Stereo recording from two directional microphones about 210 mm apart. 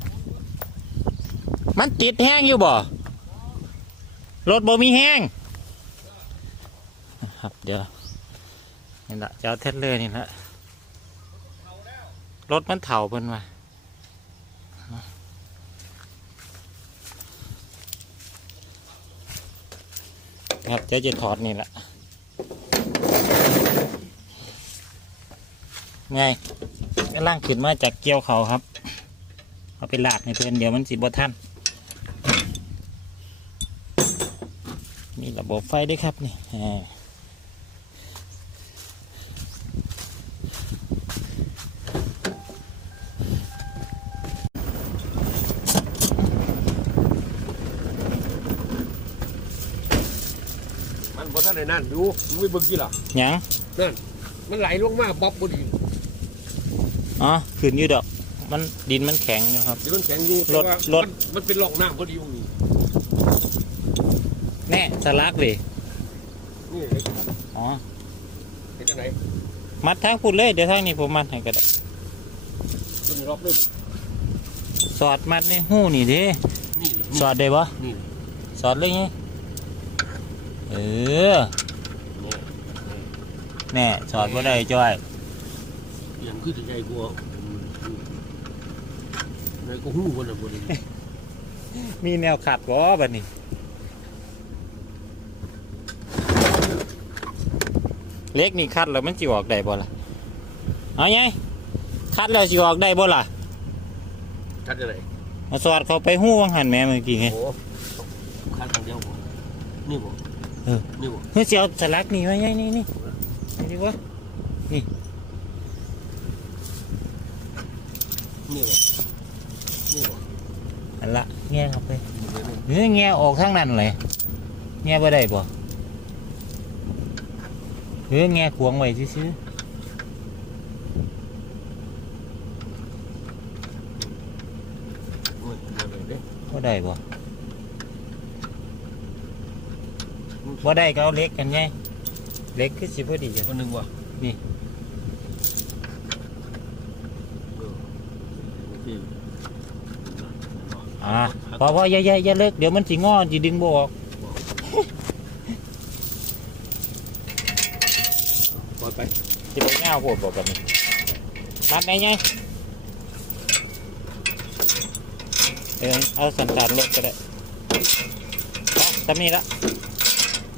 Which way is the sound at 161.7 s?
35° left (ahead or behind).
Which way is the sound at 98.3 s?
20° left (ahead or behind).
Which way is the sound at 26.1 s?
20° left (ahead or behind).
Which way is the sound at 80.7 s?
25° left (ahead or behind).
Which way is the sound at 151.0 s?
45° left (ahead or behind).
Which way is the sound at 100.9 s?
25° left (ahead or behind).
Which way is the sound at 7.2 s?
25° left (ahead or behind).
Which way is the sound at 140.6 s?
50° left (ahead or behind).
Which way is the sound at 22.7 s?
50° left (ahead or behind).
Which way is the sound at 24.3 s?
30° left (ahead or behind).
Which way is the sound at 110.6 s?
45° left (ahead or behind).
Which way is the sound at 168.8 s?
40° left (ahead or behind).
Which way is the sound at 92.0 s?
50° left (ahead or behind).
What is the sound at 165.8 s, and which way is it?
Speech, 35° left (ahead or behind).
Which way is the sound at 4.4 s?
40° left (ahead or behind).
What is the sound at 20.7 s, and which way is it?
Speech, 30° left (ahead or behind).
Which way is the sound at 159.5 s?
35° left (ahead or behind).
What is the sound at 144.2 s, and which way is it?
Speech, 50° left (ahead or behind).